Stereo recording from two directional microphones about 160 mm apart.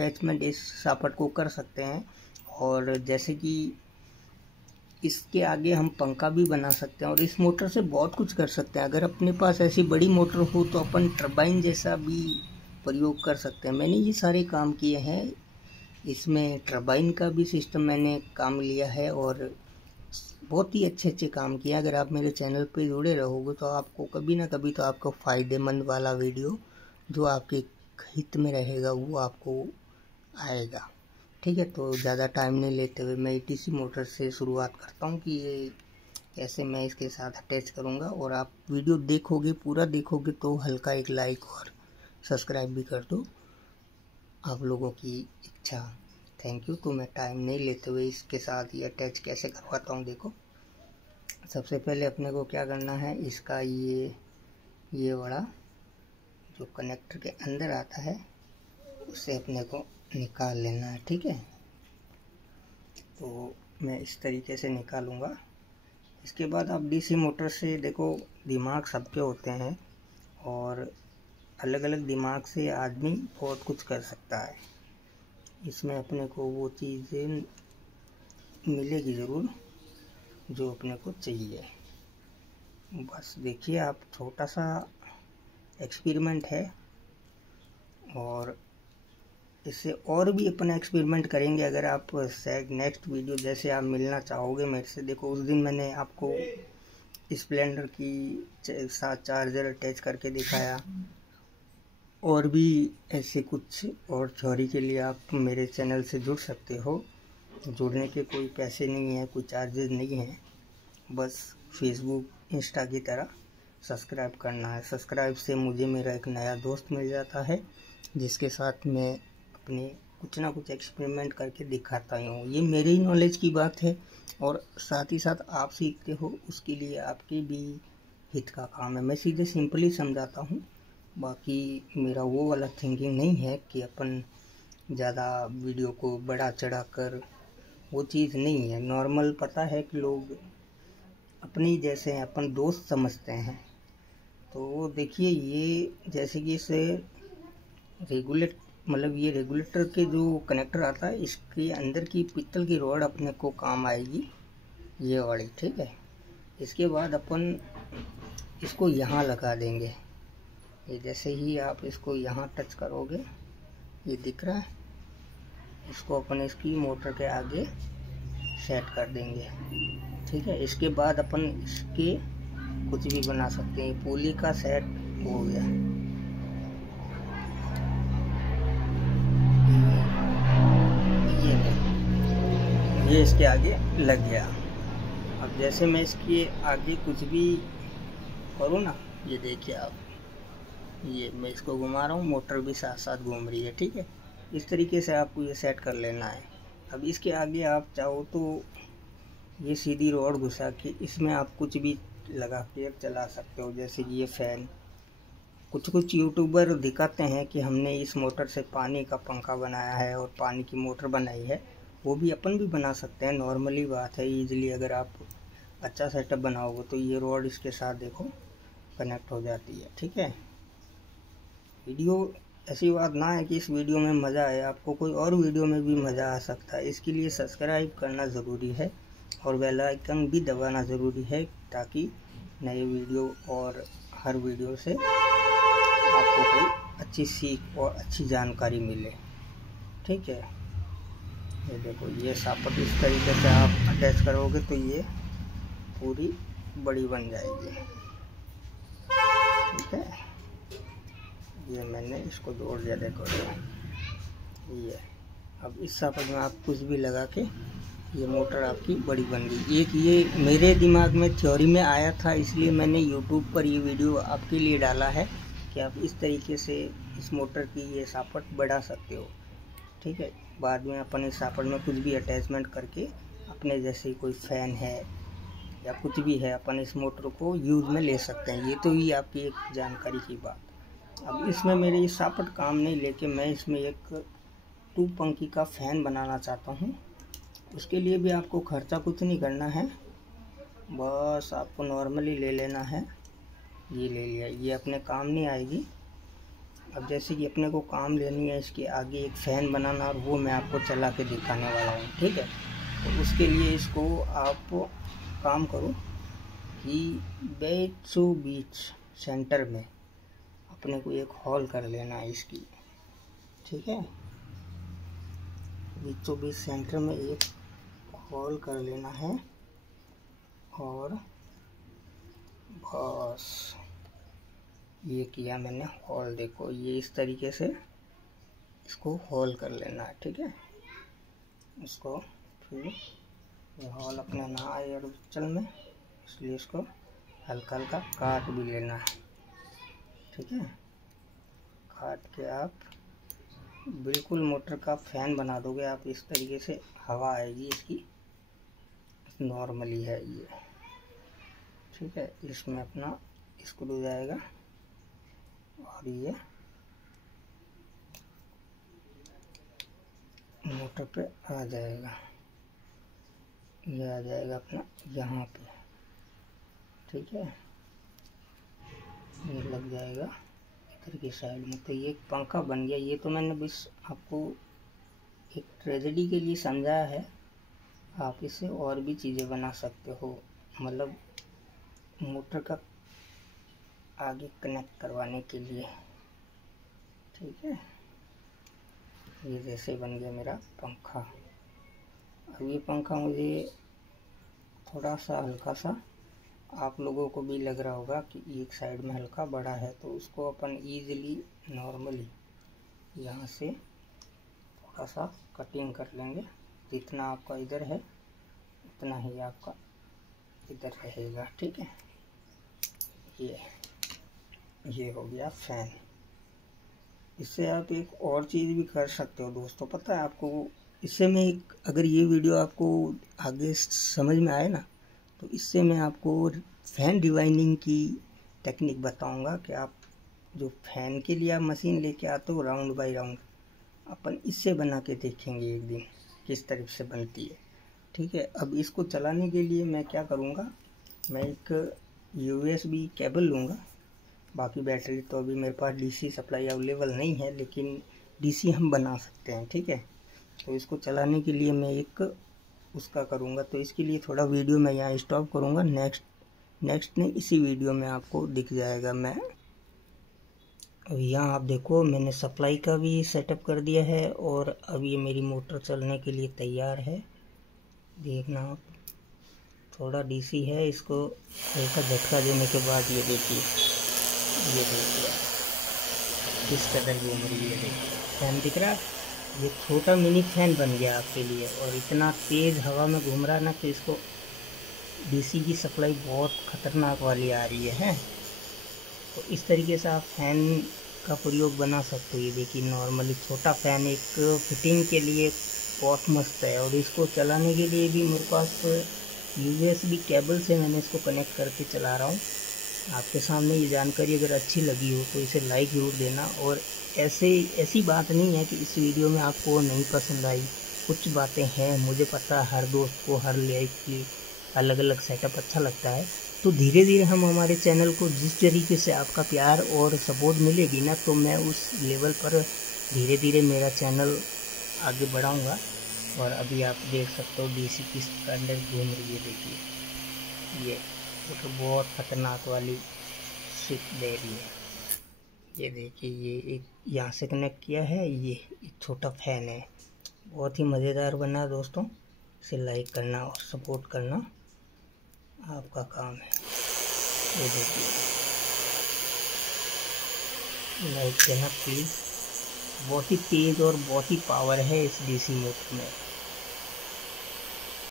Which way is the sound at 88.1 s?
25° left (ahead or behind).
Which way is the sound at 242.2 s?
30° left (ahead or behind).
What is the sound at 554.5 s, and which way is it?
Speech, 45° left (ahead or behind).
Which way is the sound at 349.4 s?
30° left (ahead or behind).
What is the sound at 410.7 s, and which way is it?
Speech, 30° left (ahead or behind).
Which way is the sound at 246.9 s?
25° left (ahead or behind).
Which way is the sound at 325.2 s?
30° left (ahead or behind).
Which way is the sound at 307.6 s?
30° left (ahead or behind).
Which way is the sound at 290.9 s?
25° left (ahead or behind).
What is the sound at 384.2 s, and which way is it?
Speech, 25° left (ahead or behind).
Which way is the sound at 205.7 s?
30° left (ahead or behind).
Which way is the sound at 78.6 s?
25° left (ahead or behind).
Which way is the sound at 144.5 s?
20° left (ahead or behind).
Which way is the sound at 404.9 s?
25° left (ahead or behind).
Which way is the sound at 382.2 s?
30° left (ahead or behind).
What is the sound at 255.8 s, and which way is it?
Speech, 30° left (ahead or behind).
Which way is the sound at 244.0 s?
20° left (ahead or behind).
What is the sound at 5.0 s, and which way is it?
Speech, 30° left (ahead or behind).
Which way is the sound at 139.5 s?
25° left (ahead or behind).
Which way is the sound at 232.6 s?
25° left (ahead or behind).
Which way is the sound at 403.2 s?
25° left (ahead or behind).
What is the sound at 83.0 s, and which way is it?
Speech, 25° left (ahead or behind).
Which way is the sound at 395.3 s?
30° left (ahead or behind).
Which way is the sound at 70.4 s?
20° left (ahead or behind).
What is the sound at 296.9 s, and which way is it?
Speech, 30° left (ahead or behind).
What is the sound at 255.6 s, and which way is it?
Speech, 30° left (ahead or behind).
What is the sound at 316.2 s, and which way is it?
Speech, 20° left (ahead or behind).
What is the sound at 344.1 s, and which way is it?
Speech, 30° left (ahead or behind).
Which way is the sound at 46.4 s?
30° left (ahead or behind).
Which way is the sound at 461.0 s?
45° left (ahead or behind).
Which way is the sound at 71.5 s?
20° left (ahead or behind).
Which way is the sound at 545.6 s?
45° left (ahead or behind).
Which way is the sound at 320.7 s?
20° left (ahead or behind).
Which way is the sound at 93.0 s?
25° left (ahead or behind).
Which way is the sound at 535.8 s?
50° left (ahead or behind).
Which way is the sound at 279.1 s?
25° left (ahead or behind).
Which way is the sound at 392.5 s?
30° left (ahead or behind).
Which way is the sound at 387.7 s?
25° left (ahead or behind).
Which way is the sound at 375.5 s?
25° left (ahead or behind).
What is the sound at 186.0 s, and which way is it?
Speech, 30° left (ahead or behind).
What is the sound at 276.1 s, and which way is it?
Speech, 30° left (ahead or behind).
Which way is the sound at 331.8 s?
30° left (ahead or behind).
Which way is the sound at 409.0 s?
30° left (ahead or behind).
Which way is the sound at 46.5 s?
30° left (ahead or behind).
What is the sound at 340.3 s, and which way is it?
Speech, 25° left (ahead or behind).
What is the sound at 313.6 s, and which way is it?
Speech, 20° left (ahead or behind).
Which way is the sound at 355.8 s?
25° left (ahead or behind).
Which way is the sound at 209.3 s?
30° left (ahead or behind).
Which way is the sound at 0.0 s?
25° left (ahead or behind).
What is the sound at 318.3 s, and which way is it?
Speech, 15° left (ahead or behind).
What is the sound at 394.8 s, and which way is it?
Speech, 30° left (ahead or behind).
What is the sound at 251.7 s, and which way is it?
Speech, 30° left (ahead or behind).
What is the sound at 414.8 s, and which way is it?
Speech, 30° left (ahead or behind).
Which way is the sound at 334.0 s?
35° left (ahead or behind).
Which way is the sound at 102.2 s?
30° left (ahead or behind).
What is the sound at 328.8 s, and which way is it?
Speech, 30° left (ahead or behind).